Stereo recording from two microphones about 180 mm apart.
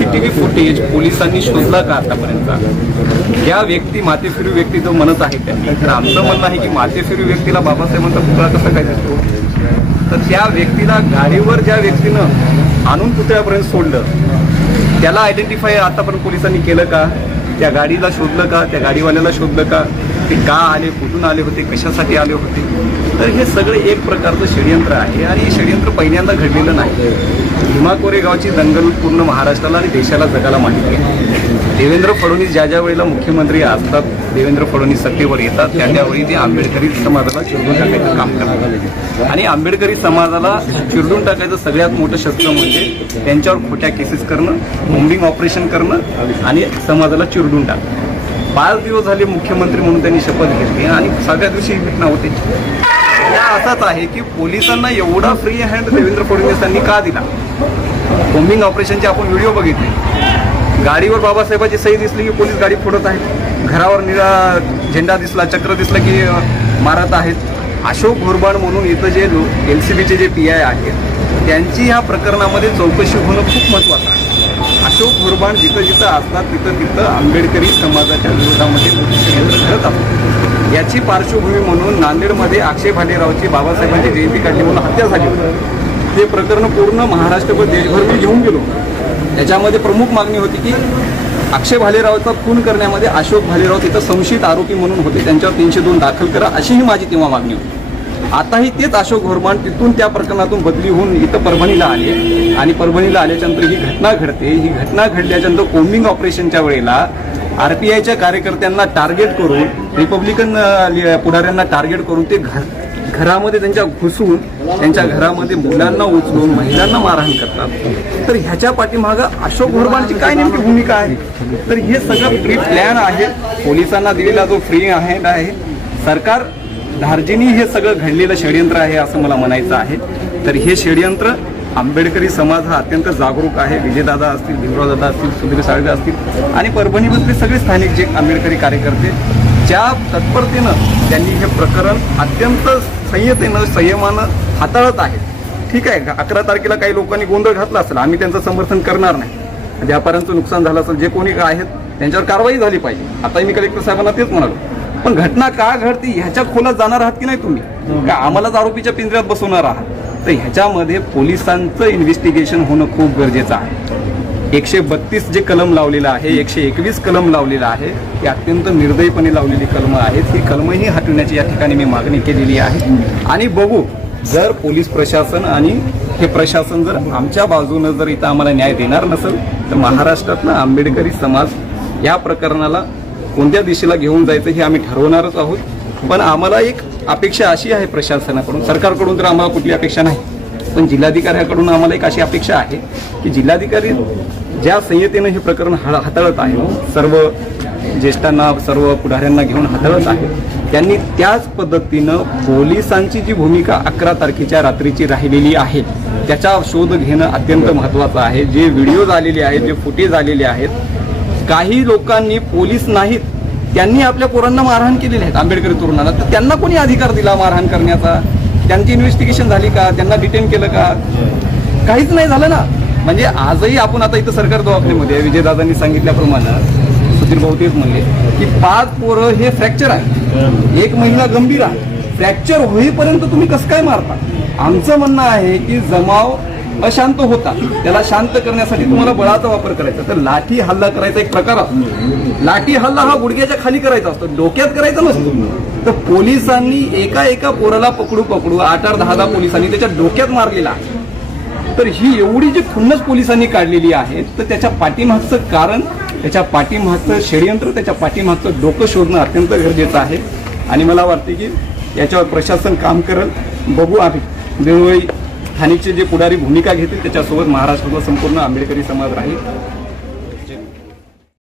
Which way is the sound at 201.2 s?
5° right (ahead or behind).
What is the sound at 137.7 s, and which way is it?
A man's voice, centre (ahead or behind).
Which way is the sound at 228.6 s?
5° right (ahead or behind).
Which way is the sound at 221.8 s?
Centre (ahead or behind).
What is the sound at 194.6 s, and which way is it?
A man's voice, 10° right (ahead or behind).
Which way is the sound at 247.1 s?
10° right (ahead or behind).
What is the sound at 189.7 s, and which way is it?
A man's voice, centre (ahead or behind).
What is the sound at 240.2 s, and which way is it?
A man's voice, 10° right (ahead or behind).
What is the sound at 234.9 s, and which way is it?
A man's voice, 15° right (ahead or behind).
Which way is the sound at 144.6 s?
Centre (ahead or behind).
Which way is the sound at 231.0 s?
20° right (ahead or behind).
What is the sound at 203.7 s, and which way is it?
A man's voice, 5° right (ahead or behind).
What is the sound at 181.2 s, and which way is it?
A man's voice, 10° right (ahead or behind).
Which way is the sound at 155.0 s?
5° right (ahead or behind).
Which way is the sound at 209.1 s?
Centre (ahead or behind).